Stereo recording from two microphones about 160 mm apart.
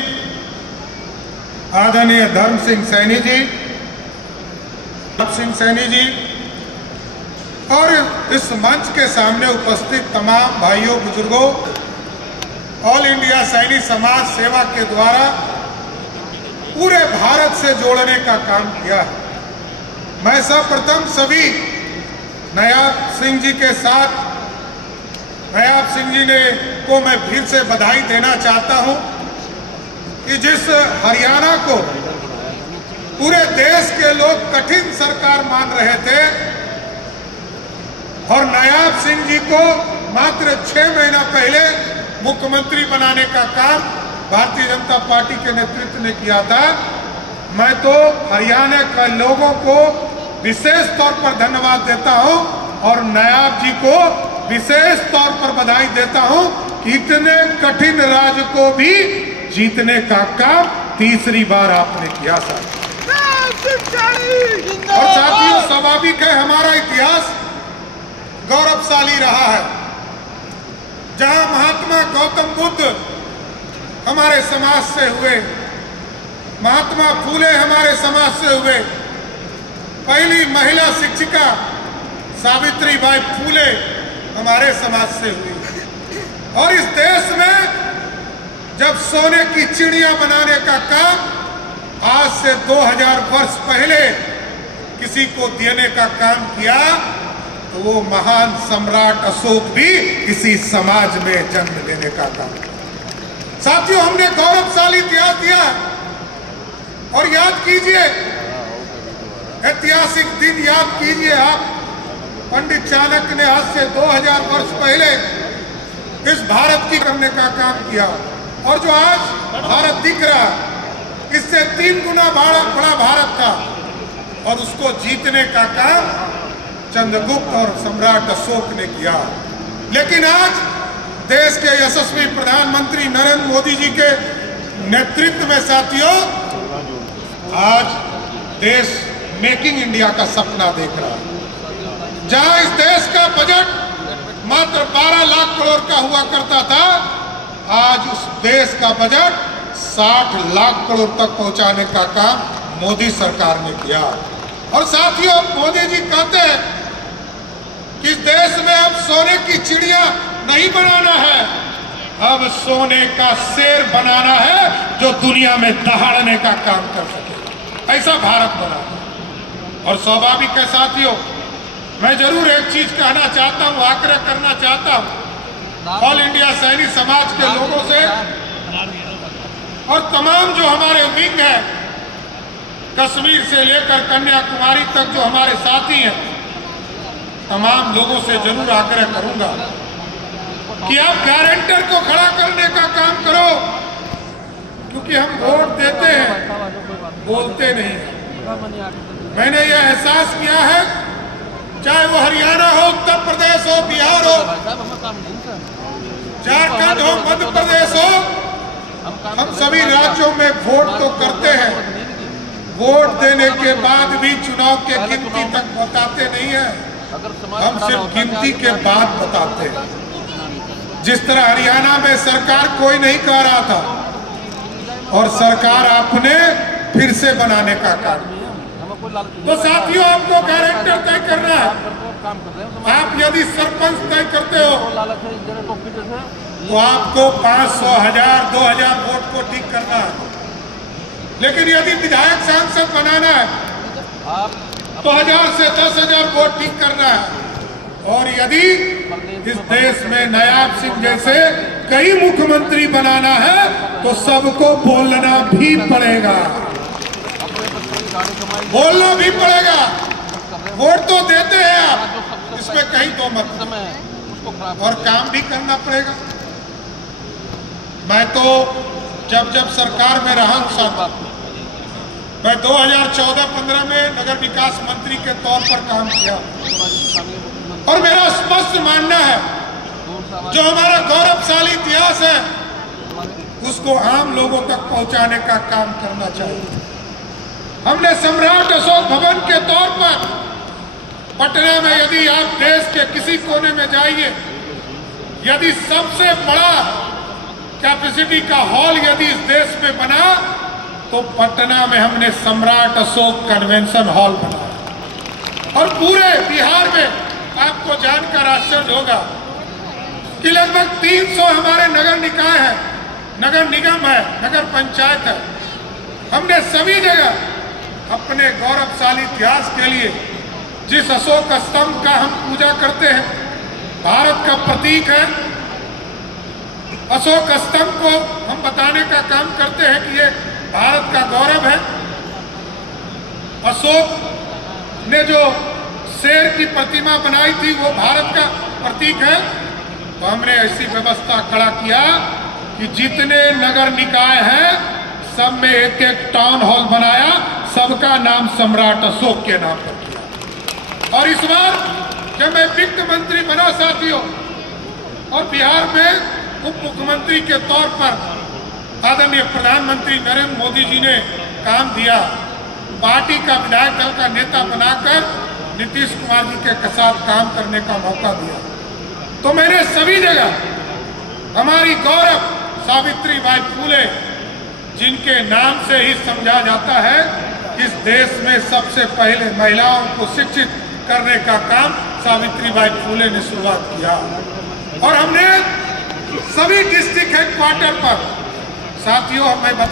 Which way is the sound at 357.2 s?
60° right (ahead or behind).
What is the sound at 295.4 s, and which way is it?
A man's voice, 60° right (ahead or behind).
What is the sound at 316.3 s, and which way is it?
A man's voice, 65° right (ahead or behind).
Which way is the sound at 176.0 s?
55° right (ahead or behind).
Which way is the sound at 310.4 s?
65° right (ahead or behind).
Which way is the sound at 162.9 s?
55° right (ahead or behind).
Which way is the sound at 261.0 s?
60° right (ahead or behind).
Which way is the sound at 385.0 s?
65° right (ahead or behind).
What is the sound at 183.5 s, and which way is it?
A man's voice, 55° right (ahead or behind).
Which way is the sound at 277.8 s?
60° right (ahead or behind).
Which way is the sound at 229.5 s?
65° right (ahead or behind).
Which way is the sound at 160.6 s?
50° right (ahead or behind).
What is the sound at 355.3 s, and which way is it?
Speech, 65° right (ahead or behind).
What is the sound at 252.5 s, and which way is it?
Speech, 70° right (ahead or behind).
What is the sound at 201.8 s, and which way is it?
A man's voice, 65° right (ahead or behind).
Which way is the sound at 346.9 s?
60° right (ahead or behind).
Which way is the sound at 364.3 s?
65° right (ahead or behind).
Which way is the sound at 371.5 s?
60° right (ahead or behind).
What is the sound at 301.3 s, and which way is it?
A man's voice, 65° right (ahead or behind).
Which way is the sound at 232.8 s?
60° right (ahead or behind).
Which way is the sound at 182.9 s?
55° right (ahead or behind).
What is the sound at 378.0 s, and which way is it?
A man's voice, 65° right (ahead or behind).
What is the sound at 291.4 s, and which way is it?
A man's voice, 65° right (ahead or behind).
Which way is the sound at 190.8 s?
55° right (ahead or behind).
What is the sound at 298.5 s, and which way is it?
A man's voice, 60° right (ahead or behind).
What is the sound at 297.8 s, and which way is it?
A man's voice, 65° right (ahead or behind).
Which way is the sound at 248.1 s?
60° right (ahead or behind).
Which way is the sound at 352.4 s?
70° right (ahead or behind).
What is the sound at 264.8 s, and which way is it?
A man's voice, 55° right (ahead or behind).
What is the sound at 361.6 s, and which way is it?
Speech, 65° right (ahead or behind).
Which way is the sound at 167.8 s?
55° right (ahead or behind).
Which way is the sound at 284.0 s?
65° right (ahead or behind).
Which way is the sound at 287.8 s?
70° right (ahead or behind).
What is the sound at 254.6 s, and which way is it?
A man's voice, 75° right (ahead or behind).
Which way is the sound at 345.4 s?
65° right (ahead or behind).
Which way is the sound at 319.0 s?
65° right (ahead or behind).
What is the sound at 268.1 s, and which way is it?
A man's voice, 55° right (ahead or behind).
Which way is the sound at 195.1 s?
65° right (ahead or behind).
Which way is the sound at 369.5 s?
65° right (ahead or behind).